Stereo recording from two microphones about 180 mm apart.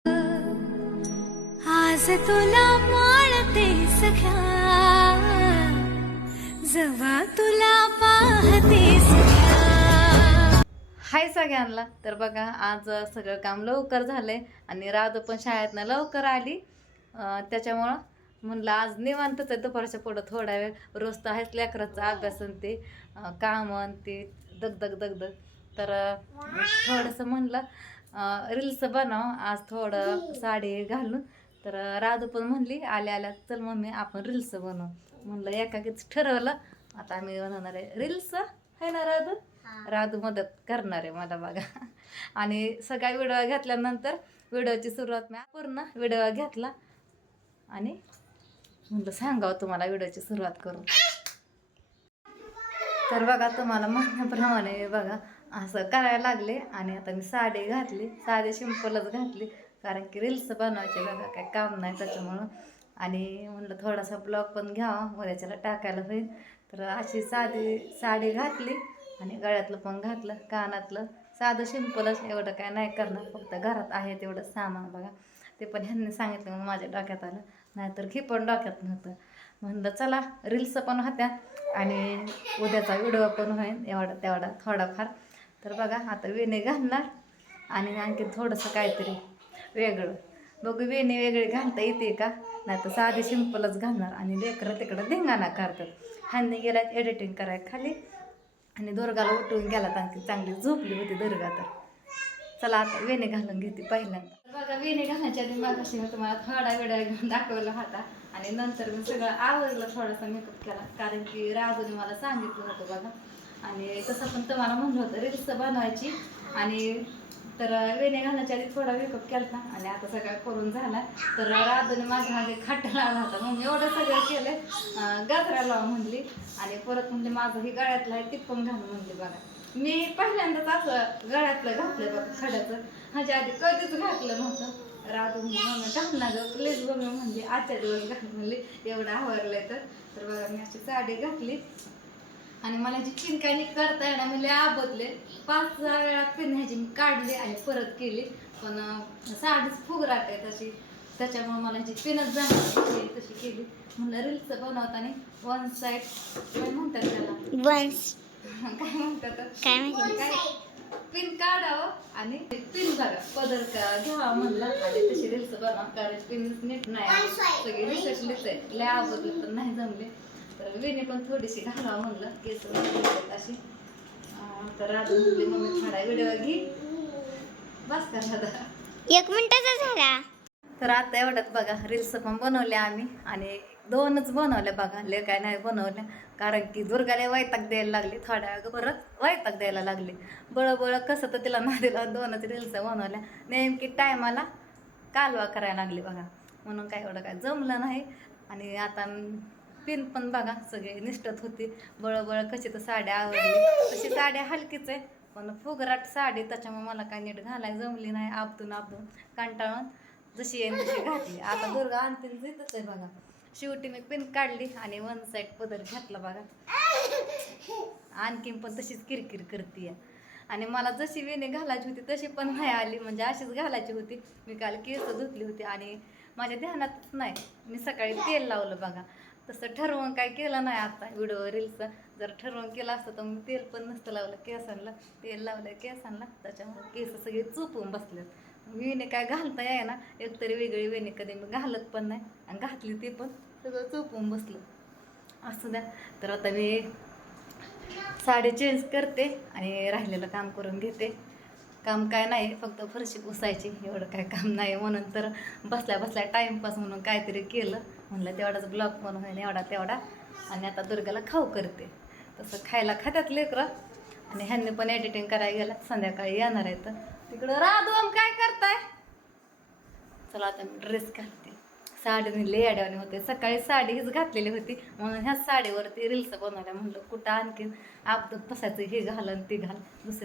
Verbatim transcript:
आज तुला माळते सख्या, जवा तुला पाहते सख्या. हाय सगळ्यांना. तर बघा आज सगळं काम लवकर झालंय आणि राधू पण शाळेतनं लवकर आली, त्याच्यामुळं म्हणलं आज निवांतच आहे. दुपारच्या पुढं थोडा वेळ, रोज तर आहेच लेकराचा अभ्यास आणि ते कामं ते दगदग दगदग. तर थोडंसं म्हणलं रील्स बनव आज थोडं साडी घालून. तर राधू पण म्हणली आल्या आल्या चल मम्मी आपण रील्स बनवू. म्हणलं एकाकीच ठरवलं आता आम्ही बनवणार आहे रील्स. आहे ना राधू? राधू मदत करणार आहे मला बघा. आणि सगळा व्हिडिओ घेतल्यानंतर व्हिडिओची सुरुवात मी पूर्ण व्हिडिओ घेतला आणि म्हणलं सांगावं तुम्हाला व्हिडिओची सुरुवात करून. तर बघा तुम्हाला म्हणण्याप्रमाणे बघा असं करायला लागले. आणि आता मी साडी घातली, साडी सिंपलच घातली कारण की रील्स बनवायचे बघा काय काम नाही त्याच्यामुळं. आणि म्हणलं थोडासा ब्लॉग पण घ्यावा उद्याच्याला टाकायला होईल. तर अशी साधी साडी घातली आणि गळ्यातलं पण घातलं, कानातलं साधं सिंपलच, एवढं काय नाही करणार. फक्त घरात आहे तेवढं सामान बघा. ते पण ह्यांनी सांगितलं म्हणून माझ्या डोक्यात आलं, नाहीतर ही पण डोक्यात नव्हतं. म्हणलं चला रील्स पण होत्या आणि उद्याचा व्हिडिओ पण होईल एवढा तेवढा थोडाफार. तर बघा आता वेणी घालणार आणि आणखी थोडंसं काहीतरी वेगळं बघू. वेणी वेगळी घालता येते का, नाही तर साधी सिंपलच घालणार. आणि लेकरं तिकडं धिंगाणा करतात. ह्यांनी गेल्यात एडिटिंग करायला खाली आणि दुर्गाला उठवून गेलात, आणखी चांगली झोपली होती दुर्गा. तर चला आता वेणी घालून घेते पहिल्यांदा. बघा वेणी घालण्याच्या आधी मागाशी मी तुम्हाला थोडा वेळ घेऊन दाखवला होता आणि नंतर मी सगळं आवडलं, थोडासा मेकअप केला कारण की राजूने मला सांगितलं होतं बघा. आणि तसं पण तुम्हाला म्हणलं होतं रील्स बनवायची. आणि तर वेणी घालण्याच्या आधी थोडा मेकअप केला आणि आता सगळं करून झाला. तर राधूने माझ्या मागे खाट लावला होता, मग मी एवढं सगळं केलं गाजरा लावा म्हणली. आणि परत म्हणले माझं हे गळ्यातलं आहे टिप्पण घालून म्हणले बघा. मी पहिल्यांदाच असं गळ्यातलं घातलं बघा खड्याचं, ह्याच्या आधी कधीच घातलं नव्हतं. राधू म्हणली मम्मी घाल ना गं प्लीज मम्मी म्हणली आजच्या दिवस घाल म्हणली एवढं आवडलंय. तर तर बघा मी अशी साडी घातली आणि मला जी चिंकाणी करता येणार म्हणजे आबदले पाच सहा वेळा पिन ह्याची मी काढली आणि परत केली, पण साडीच फुग राहते तशी, त्याच्यामुळे मला ह्याची पिनच जाणार तशी केली. म्हणलं रील्स बनवताना वन साईड काय म्हणतात त्याला, वन्स काय म्हणतात काय पिन काढावं आणि पिन बघा पदर का घ्यावा म्हणलं आणि तशी रील्स बनवा कारण पिन नीट नाही सगळी रिसर्चलीच आहे लय आबदले तर नाही जमले. तर वेणी पण थोडीशी घालावं म्हणलं केस अशी. तर राधू म्हणली मम्मी थोडा व्हिडिओ घे बस कर दादा एक मिनिटाचा झाला. तर आता एवढ्यात बघा रील्स पण बनवल्या आम्ही आणि दोनच बनवल्या बघा, ले काय नाही बनवल्या कारण की दुर्गाला वैताग द्यायला लागली, थोड्या वेळ परत वैताग द्यायला लागली. बळबळ कसं तर तिला नादीला दोनच रील्स बनवल्या. नेमकी टायमाला कालवा करायला लागली बघा, म्हणून काय एवढं काय जमलं नाही. आणि आता पिन पण बघा सगळे निष्ठत होती, बळबळ कशी तर साड्या आवडली. तशी साड्या हलकीच आहे पण फुगराट साडी, त्याच्यामुळे मला काय नीट घालायला जमली नाही. आपतून आपतून कंटाळून जशी येईन तशी घातली. आता दुर्गा आणखीन जिथंच आहे बघा. शेवटी मी पिन काढली आणि वन साईड पदर घातला बघा. आणखीन पण तशीच किरकिर करते आणि मला जशी वेणी घालायची होती तशी पण नाही आली, म्हणजे अशीच घालायची होती. मी काल केस धुतली होती आणि माझ्या ध्यानातच नाही, मी सकाळी तेल लावलं बघा. तसं ठरवून काय केलं नाही आता व्हिडिओ रील्स. जर ठरवून केलं असतं तर मी तेल पण नसतं लावलं केसांना, तेल लावलं केसांना त्याच्यामुळे केस सगळे चुपून बसलेत. वेणी काय घालता याय ना, एकतरी वेगळी वेणी कधी मी घालत पण नाही आणि घातली ते पण सगळं चुपून बसलं. असं द्या. तर आता मी साडी चेंज करते आणि राहिलेलं काम करून घेते. काम काय नाही फक्त फरशी पुसायची, एवढं काय काम नाही. म्हणून तर बसल्या बसल्या टाईमपास म्हणून काहीतरी केलं म्हणलं तेवढाच ब्लॉग पण होईल एवढा तेवढा. आणि आता दुर्गाला खाऊ करते, तसं खायला खात्यात लेकरं. आणि ह्यांनी पण एडिटिंग करायला गेला, संध्याकाळी येणार आहे. तर तिकडं राधू काय करताय. चला आता मी ड्रेस घालते. साडी लय अडवणे होते, सकाळी साडी हीच घातलेली होती म्हणून ह्या साडीवरती रील्स बनवल्या. म्हणलं कुठं आणखी आपलं बसायचं हे घाल आणि ती घाल दुसरी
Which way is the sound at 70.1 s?
5° left (ahead or behind).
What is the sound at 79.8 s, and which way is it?
A woman's voice, 5° left (ahead or behind).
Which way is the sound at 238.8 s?
Centre (ahead or behind).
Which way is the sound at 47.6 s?
Centre (ahead or behind).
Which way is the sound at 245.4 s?
10° left (ahead or behind).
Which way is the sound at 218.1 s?
5° left (ahead or behind).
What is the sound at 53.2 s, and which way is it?
A woman's voice, 10° left (ahead or behind).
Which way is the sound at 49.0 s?
Centre (ahead or behind).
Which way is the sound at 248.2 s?
5° left (ahead or behind).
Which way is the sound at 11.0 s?
Centre (ahead or behind).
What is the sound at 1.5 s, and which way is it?
Music, centre (ahead or behind).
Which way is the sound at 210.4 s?
5° left (ahead or behind).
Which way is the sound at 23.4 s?
Centre (ahead or behind).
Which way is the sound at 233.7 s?
Centre (ahead or behind).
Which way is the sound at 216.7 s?
5° right (ahead or behind).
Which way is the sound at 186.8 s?
10° left (ahead or behind).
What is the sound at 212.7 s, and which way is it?
Speech, 40° right (ahead or behind).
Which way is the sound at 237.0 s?
5° left (ahead or behind).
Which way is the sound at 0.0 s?
Centre (ahead or behind).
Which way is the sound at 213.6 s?
Centre (ahead or behind).